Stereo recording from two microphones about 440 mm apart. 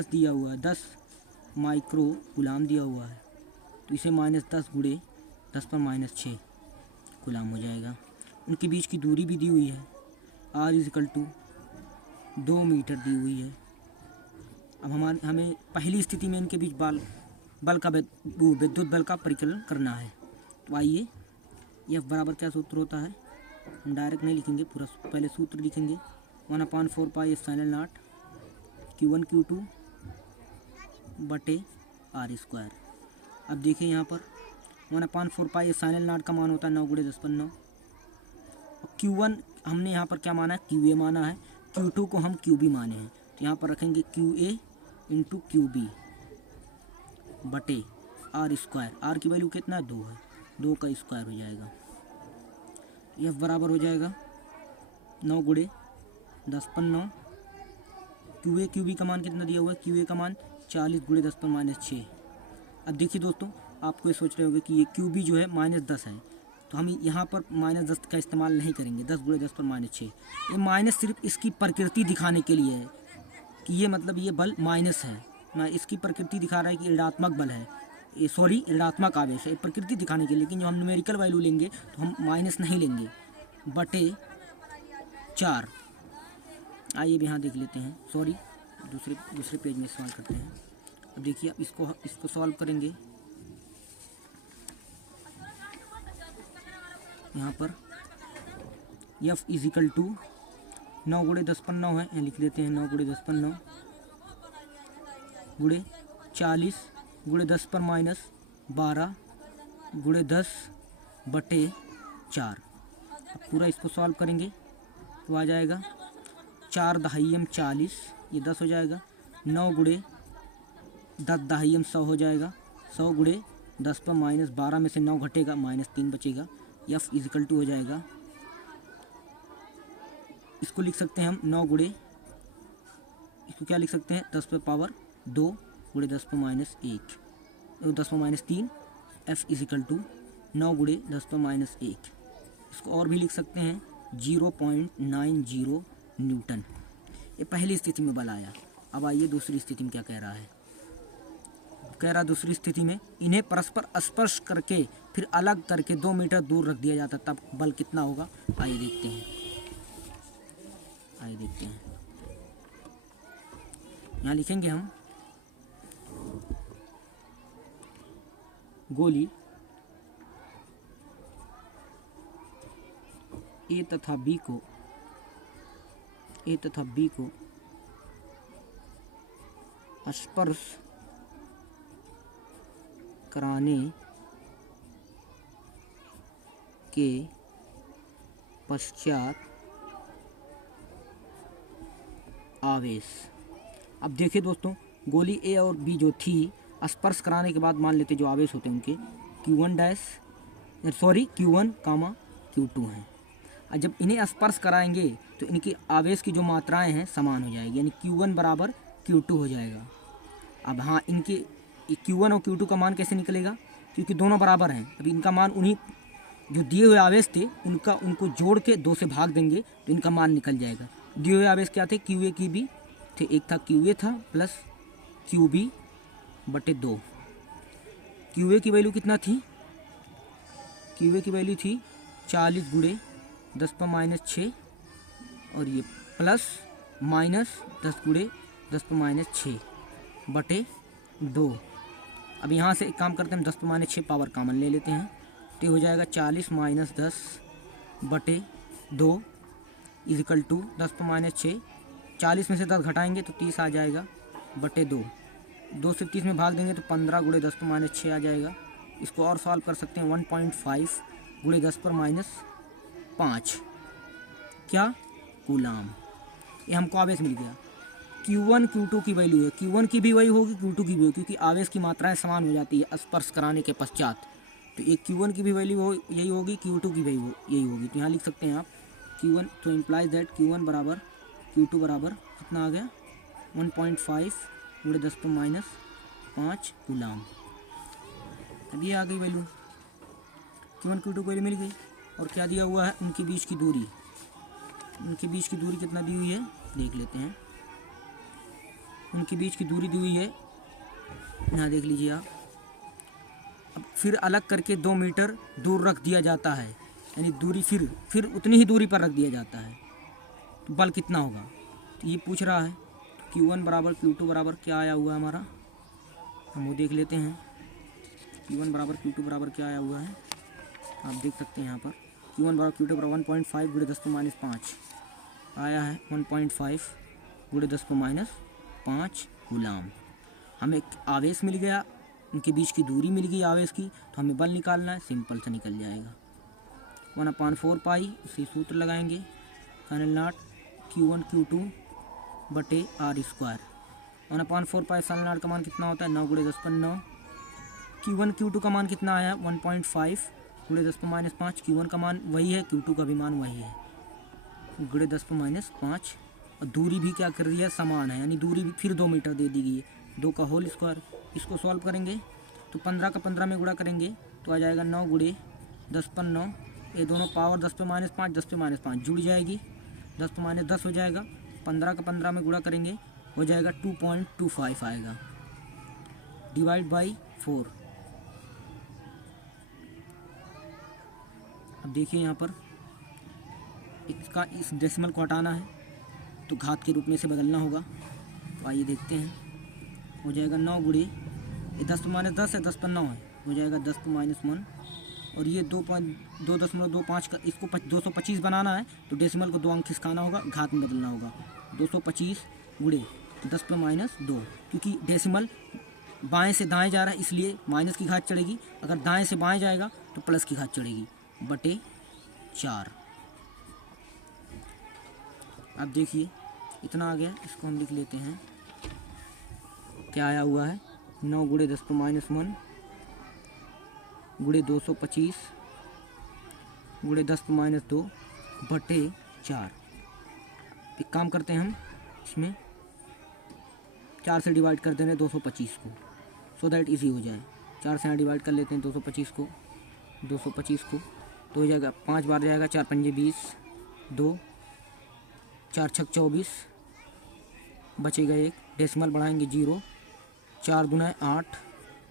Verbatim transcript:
दिया हुआ है, दस माइक्रो गुलाम दिया हुआ है, तो इसे माइनस दस गुणे दस पर माइनस छः गुलाम हो जाएगा। उनके बीच की दूरी भी दी हुई है, आर इज इक्वल टू दो मीटर दी हुई है। अब हमारे हमें पहली स्थिति में इनके बीच बल बल का विद्युत बल का परिकलन करना है। तो आइए, यह बराबर क्या सूत्र होता है, हम डायरेक्ट नहीं लिखेंगे, पूरा पहले सूत्र लिखेंगे। One upon four pi epsilon not Q one Q to बटे आर स्क्वायर। अब देखिए यहाँ पर one upon four pi epsilon not का मान होता है नौ गुणे दस पर नौ। क्यू वन हमने यहाँ पर क्या माना है, क्यू ए माना है, क्यू टू को हम क्यू बी माने हैं, तो यहाँ पर रखेंगे Q A into Q B बटे आर स्क्वायर। आर की वैल्यू कितना है, दो है, दो का स्क्वायर हो जाएगा। यह बराबर हो जाएगा नौ गुणे दस पर नौ। क्यू ए क्यू बी का मान कितना दिया हुआ है, क्यू ए का मान चालीस गुणे दस पर माइनस छः। अब देखिए दोस्तों, आपको ये सोच रहे होंगे कि ये क्यू बी जो है माइनस दस है, तो हम यहाँ पर माइनस दस का इस्तेमाल नहीं करेंगे, दस गुणे दस पर माइनस छः। ये माइनस सिर्फ इसकी प्रकृति दिखाने के लिए है कि ये मतलब ये बल माइनस है ना, इसकी प्रकृति दिखा रहा है कि ऋणात्मक बल है, ये सॉरी ऋणात्मक आवेश है, प्रकृति दिखाने के लिए। लेकिन जो हम न्यूमेरिकल वैल्यू लेंगे तो हम माइनस नहीं लेंगे, बटे चार। आइए भी यहाँ देख लेते हैं, सॉरी दूसरे दूसरे पेज में सॉल्व करते हैं। अब देखिए, अब इसको इसको सॉल्व करेंगे। यहाँ पर एफ इज इक्वल टू नौ गुणे दस पर नौ है, यहाँ लिख लेते हैं नौ गुणे दस पर नौ गुणे चालीस गुणे दस पर माइनस बारह गुणे दस बटे चार। अब पूरा इसको सॉल्व करेंगे तो आ जाएगा चार दहाई चालीस, ये दस हो जाएगा, नौ गुणे दस दहाई सौ हो जाएगा, सौ गुणे दस पर माइनस बारह में से नौ घटेगा, माइनस तीन बचेगा। एफ इज इक्वल टू हो जाएगा, इसको लिख सकते हैं हम नौ गुणे, इसको क्या लिख सकते हैं, दस पर पावर दो गुणे दस पर माइनस एक, दस पर माइनस तीन। एफ इज इक्वल टू नौ गुणे दस पर माइनस एक। इसको और भी लिख सकते हैं zero point nine zero Newton. ये पहली स्थिति में बल आया। अब आइए दूसरी स्थिति में क्या कह रहा है, कह रहा दूसरी स्थिति में इन्हें परस्पर स्पर्श करके फिर अलग करके दो मीटर दूर रख दिया जाता, तब बल कितना होगा। आइए देखते हैं, आइए देखते हैं। यहाँ लिखेंगे हम गोली ए तथा बी को ए तथा बी को स्पर्श कराने के पश्चात आवेश। अब देखिए दोस्तों, गोली ए और बी जो थी, स्पर्श कराने के बाद मान लेते जो आवेश होते हैं उनके Q one dash sorry Q one comma Q to हैं। और जब इन्हें स्पर्श कराएंगे तो इनकी आवेश की जो मात्राएं हैं समान हो जाएगी, यानी क्यू वन बराबर क्यू टू हो जाएगा। अब हाँ, इनके क्यू वन और क्यू टू का मान कैसे निकलेगा, क्योंकि दोनों बराबर हैं। अभी इनका मान उन्हीं जो दिए हुए आवेश थे उनका उनको जोड़ के दो से भाग देंगे तो इनका मान निकल जाएगा। दिए हुए आवेश क्या थे, क्यू ए की बी थे, एक था क्यू ए था प्लस क्यू बी बटे दो। क्यू ए की वैल्यू कितना थी, क्यू ए की वैल्यू थी चालीस गुणे दस पर माइनस छः और ये प्लस माइनस दस गुणे दस पर माइनस छः बटे दो। अब यहाँ से एक काम करते हैं, हम दस पर माइनस छः पावर कॉमन ले लेते हैं, तो हो जाएगा चालीस माइनस दस बटे दो इजिकल टू दस पर माइनस छः, चालीस में से दस घटाएंगे तो तीस आ जाएगा बटे दो, दो से तीस में भाग देंगे तो पंद्रह गुणे दस पर माइनस छः आ जाएगा। इसको और सॉल्व कर सकते हैं, वन पॉइंट फाइव गुणे दस पर माइनस पाँच क्या कूलाम। ये हमको आवेश मिल गया। क्यू वन क्यू टू की वैल्यू है, क्यू वन की भी वही होगी क्यू टू की भी होगी, क्योंकि आवेश की मात्राएं समान हो जाती है स्पर्श कराने के पश्चात। तो एक क्यू वन की भी वैल्यू हो यही होगी, क्यू टू की वैल्यू यही होगी। तो यहाँ लिख सकते हैं आप क्यू वन, तो इम्प्लाइज दैट क्यू वन बराबर क्यू टू बराबर कितना आ गया, वन पॉइंट फाइव गुणे दस पर माइनस पाँच कूलाम। अब ये आ गई value, Q one Q to को वैल्यू मिल गई। और क्या दिया हुआ है, उनके बीच की दूरी, उनके बीच की दूरी कितना दी हुई है देख लेते हैं। उनके बीच की दूरी दी हुई है, यहाँ देख लीजिए आप। अब फिर अलग करके दो मीटर दूर रख दिया जाता है, यानी दूरी फिर फिर उतनी ही दूरी पर रख दिया जाता है, तो बल कितना होगा तो ये पूछ रहा है। क्यू वन बराबर क्यू टू बराबर क्या आया हुआ है हमारा, हम वो देख लेते हैं। क्यू वन बराबर क्यू टू बराबर क्या आया हुआ है, आप देख सकते हैं यहाँ पर। क्यू वन बराबर क्यू टू बराबर वन पॉइंट फाइव गुणे दस पर माइनस पाँच आया है, वन पॉइंट फाइव गुणे दस पर माइनस पाँच कूलाम। हमें आवेश मिल गया, उनके बीच की दूरी मिल गई आवेश की, तो हमें बल निकालना है, सिंपल से निकल जाएगा। वन अपान फोर पाई, उसी सूत्र लगाएंगे, final not Q one Q to बटे are square. One upon four pi final not का मान कितना होता है, नौ गुणे दस पर नौ। क्यू वन क्यू टू का मान कितना आया, वन पॉइंट फाइव गुणे दस पर माइनस पाँच। क्यू वन का मान वही है, क्यू टू का भी मान वही है, गुणे दस पर माइनस पाँच। और दूरी भी क्या कर रही है, समान है, यानी दूरी भी फिर दो मीटर दे दी गई है, दो का होल स्क्वायर। इसको सॉल्व करेंगे तो पंद्रह का पंद्रह में गुणा करेंगे तो आ जाएगा नौ गुणे दस पर नौ। ये दोनों पावर दस पे माइनस पाँच, दस पे माइनस पाँच जुड़ जाएगी, दस पे माइनस दस हो जाएगा। पंद्रह का पंद्रह में गुणा करेंगे हो जाएगा टू पॉइंट टू फाइव आएगा, डिवाइड बाई फोर। अब देखिए यहाँ पर इसका इस डेसिमल को हटाना है तो घात के रूप में इसे बदलना होगा। तो आइए देखते हैं, हो जाएगा नौ गुणे ये दस पर माइनस दस है, दस पर नौ है, हो जाएगा दस पर माइनस वन। और ये दो पाँच दो दशमलव दो पाँच का इसको पच, दो सौ पच्चीस बनाना है तो डेसिमल को दो अंक खिसकाना होगा, घात में बदलना होगा। दो सौ पच्चीस गुणे दस पर माइनस दो, क्योंकि डेसिमल बाएं से दाएं जा रहा है इसलिए माइनस की घात चढ़ेगी, अगर दाएं से बाएं जाएगा तो प्लस की घात चढ़ेगी, बटे चार। अब देखिए इतना आ गया, इसको हम लिख लेते हैं, क्या आया हुआ है, नौ गुणे दस पर माइनस वन गुणे दो सौ पच्चीस गुणे दस पर माइनस दो बटे चार। एक काम करते हैं हम, इसमें चार से डिवाइड कर दे रहे हैं दो सौ पच्चीस को, सो दैट इजी हो जाए। चार से यहाँ डिवाइड कर लेते हैं दो सौ पच्चीस को, दो सौ पच्चीस को तो हो जाएगा पाँच बार जाएगा, चार पंजे बीस, दो चार छक चौबीस, बचेगा एक, डेसिमल बढ़ाएंगे जीरो, चार दुना आठ,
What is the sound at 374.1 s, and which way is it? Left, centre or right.
Speech, left.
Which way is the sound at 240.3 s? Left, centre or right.
Left.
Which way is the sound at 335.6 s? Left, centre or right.
Left.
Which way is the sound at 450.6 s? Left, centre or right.
Left.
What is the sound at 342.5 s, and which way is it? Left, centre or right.
Speech, left.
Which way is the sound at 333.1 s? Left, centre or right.
Left.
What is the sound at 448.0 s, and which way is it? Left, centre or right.
Speech, left.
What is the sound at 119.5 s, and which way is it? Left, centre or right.
Speech, left.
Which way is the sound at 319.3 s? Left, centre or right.
Left.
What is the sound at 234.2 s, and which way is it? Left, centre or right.
Speech, left.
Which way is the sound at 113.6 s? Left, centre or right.
Left.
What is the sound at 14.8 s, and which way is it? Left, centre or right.
Speech, left.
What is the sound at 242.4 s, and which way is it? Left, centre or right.
Speech, left.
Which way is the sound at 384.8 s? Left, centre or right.
Left.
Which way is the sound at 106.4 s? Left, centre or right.
Left.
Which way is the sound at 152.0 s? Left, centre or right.
Left.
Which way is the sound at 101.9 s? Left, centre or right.
Left.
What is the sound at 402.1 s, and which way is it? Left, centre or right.
Speech, left.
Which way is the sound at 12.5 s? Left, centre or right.
Left.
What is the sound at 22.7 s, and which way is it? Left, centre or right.
Speech, left.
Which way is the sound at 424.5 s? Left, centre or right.
Left.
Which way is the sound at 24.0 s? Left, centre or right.
Left.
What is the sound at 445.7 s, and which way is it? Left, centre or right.
Speech, left.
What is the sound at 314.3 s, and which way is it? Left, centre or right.
A man's voice, left.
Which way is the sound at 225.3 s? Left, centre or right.
Left.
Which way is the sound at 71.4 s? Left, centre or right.
Left.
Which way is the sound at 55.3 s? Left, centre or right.
Left.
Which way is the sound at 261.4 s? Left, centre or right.
Left.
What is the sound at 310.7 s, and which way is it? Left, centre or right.
A man's voice, left.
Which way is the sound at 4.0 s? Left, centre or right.
Left.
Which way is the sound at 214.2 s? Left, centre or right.
Left.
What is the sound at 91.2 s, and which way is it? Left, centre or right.
Speech, left.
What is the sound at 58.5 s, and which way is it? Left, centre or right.
Speech, left.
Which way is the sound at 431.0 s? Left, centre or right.
Left.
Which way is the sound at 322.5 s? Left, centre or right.
Left.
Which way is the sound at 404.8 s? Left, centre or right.
Left.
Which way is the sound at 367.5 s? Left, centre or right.
Left.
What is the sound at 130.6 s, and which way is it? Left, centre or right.
Speech, left.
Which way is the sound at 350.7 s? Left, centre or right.
Left.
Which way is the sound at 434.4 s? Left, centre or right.
Left.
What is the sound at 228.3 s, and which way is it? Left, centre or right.
Speech, left.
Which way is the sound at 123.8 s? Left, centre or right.
Left.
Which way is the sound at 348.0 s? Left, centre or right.
Left.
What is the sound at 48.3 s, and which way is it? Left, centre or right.
Speech, left.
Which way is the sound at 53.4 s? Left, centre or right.
Left.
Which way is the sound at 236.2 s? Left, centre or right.
Left.